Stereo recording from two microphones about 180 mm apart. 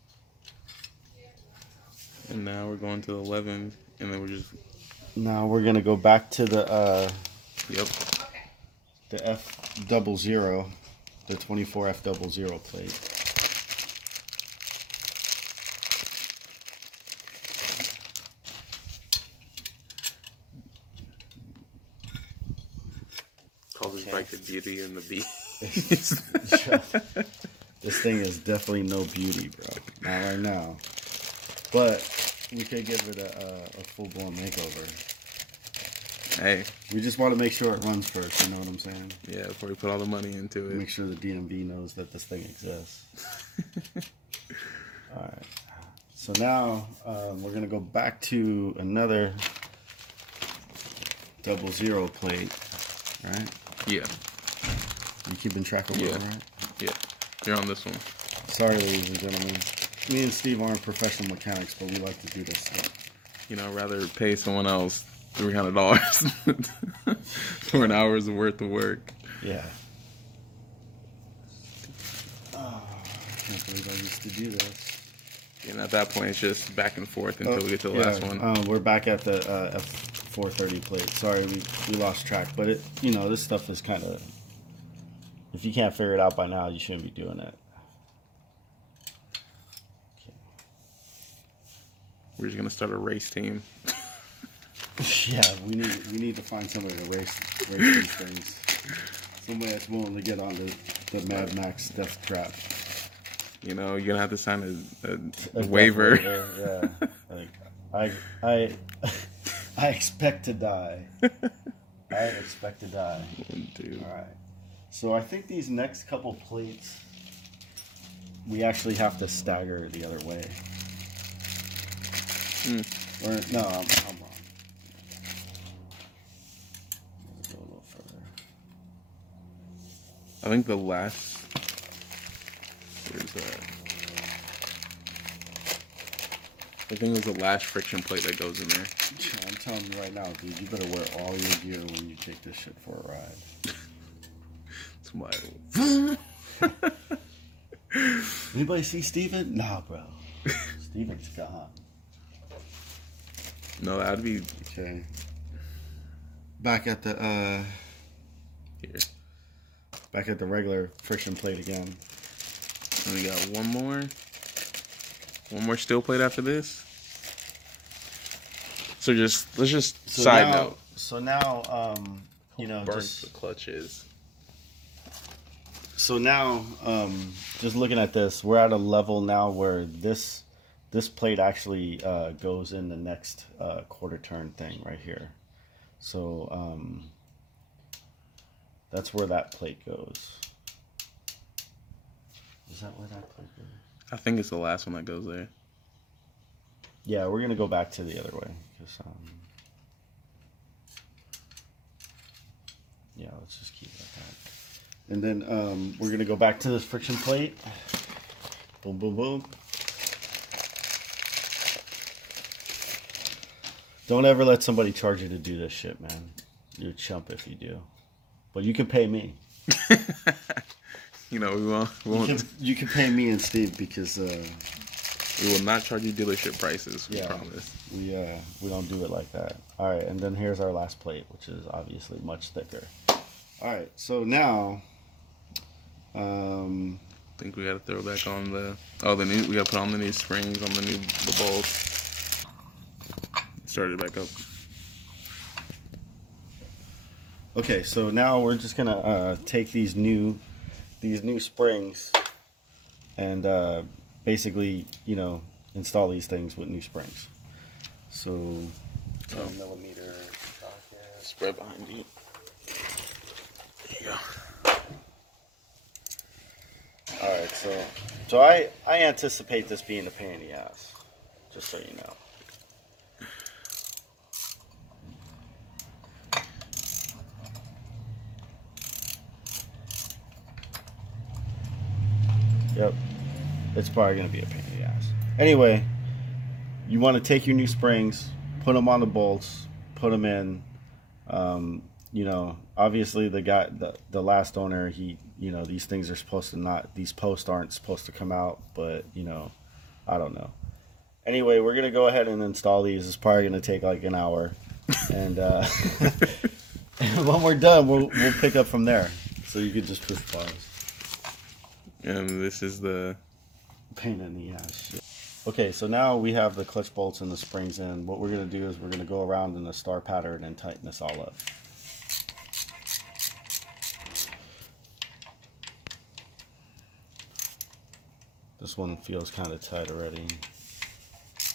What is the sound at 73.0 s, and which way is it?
Speech, 55° right (ahead or behind).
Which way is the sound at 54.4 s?
25° right (ahead or behind).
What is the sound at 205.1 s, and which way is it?
Speech, 50° right (ahead or behind).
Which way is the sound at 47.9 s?
50° right (ahead or behind).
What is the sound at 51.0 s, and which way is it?
Speech, 50° right (ahead or behind).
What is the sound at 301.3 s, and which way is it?
Speech, 40° right (ahead or behind).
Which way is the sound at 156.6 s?
60° right (ahead or behind).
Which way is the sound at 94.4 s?
10° left (ahead or behind).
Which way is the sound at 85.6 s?
35° right (ahead or behind).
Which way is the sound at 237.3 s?
10° left (ahead or behind).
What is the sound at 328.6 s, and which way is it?
Speech, 35° right (ahead or behind).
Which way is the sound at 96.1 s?
55° right (ahead or behind).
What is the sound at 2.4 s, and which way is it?
Speech, 20° left (ahead or behind).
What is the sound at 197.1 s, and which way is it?
Speech, 30° right (ahead or behind).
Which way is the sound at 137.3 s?
10° left (ahead or behind).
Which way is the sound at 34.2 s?
50° right (ahead or behind).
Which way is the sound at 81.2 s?
40° right (ahead or behind).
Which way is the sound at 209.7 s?
55° right (ahead or behind).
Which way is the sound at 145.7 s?
5° left (ahead or behind).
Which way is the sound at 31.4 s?
45° right (ahead or behind).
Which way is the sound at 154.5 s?
50° right (ahead or behind).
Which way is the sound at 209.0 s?
50° right (ahead or behind).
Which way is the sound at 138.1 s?
60° right (ahead or behind).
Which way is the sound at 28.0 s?
50° right (ahead or behind).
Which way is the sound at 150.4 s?
5° left (ahead or behind).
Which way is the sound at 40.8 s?
55° right (ahead or behind).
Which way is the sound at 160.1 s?
55° right (ahead or behind).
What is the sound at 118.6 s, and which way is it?
Speech, 45° right (ahead or behind).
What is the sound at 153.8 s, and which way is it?
Speech, 15° left (ahead or behind).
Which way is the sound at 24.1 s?
15° left (ahead or behind).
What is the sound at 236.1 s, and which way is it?
Speech, 45° right (ahead or behind).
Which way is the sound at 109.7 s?
45° right (ahead or behind).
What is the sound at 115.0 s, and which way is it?
Speech, 55° right (ahead or behind).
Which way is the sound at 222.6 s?
50° right (ahead or behind).